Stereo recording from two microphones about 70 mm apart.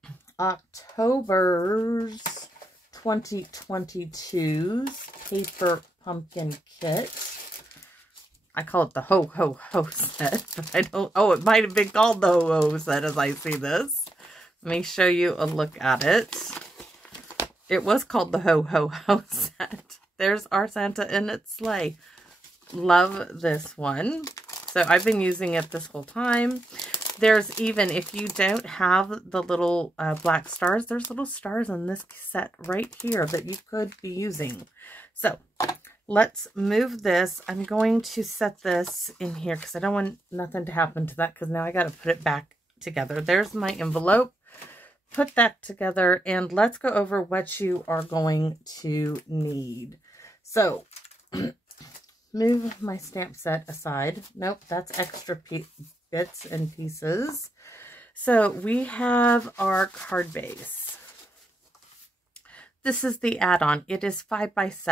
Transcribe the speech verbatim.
October's twenty twenty-two's Paper Pumpkin Kit. I call it the Ho Ho Ho set, but I don't, oh, it might have been called the Ho Ho set as I see this. Let me show you a look at it. It was called the Ho Ho Ho set. There's our Santa in its sleigh. Love this one. So I've been using it this whole time. There's even, if you don't have the little uh, black stars, there's little stars in this set right here that you could be using. So let's move this. I'm going to set this in here because I don't want nothing to happen to that, because now I got to put it back together. There's my envelope. Put that together, and let's go over what you are going to need. So move my stamp set aside. Nope, that's extra bits and pieces. So we have our card base. This is the add-on. It is five by seven.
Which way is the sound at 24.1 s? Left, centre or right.
Left.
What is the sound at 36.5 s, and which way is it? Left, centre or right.
Speech, centre.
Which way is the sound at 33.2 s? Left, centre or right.
Left.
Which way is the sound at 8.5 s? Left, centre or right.
Left.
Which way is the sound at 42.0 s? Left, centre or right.
Centre.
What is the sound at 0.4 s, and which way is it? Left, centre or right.
Speech, left.